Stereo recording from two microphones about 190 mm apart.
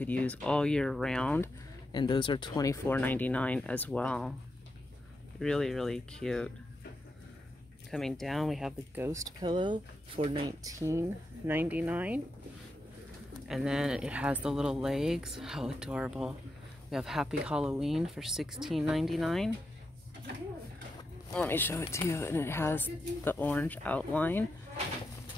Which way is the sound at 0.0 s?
10° left (ahead or behind).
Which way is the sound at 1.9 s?
25° left (ahead or behind).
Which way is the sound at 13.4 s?
5° right (ahead or behind).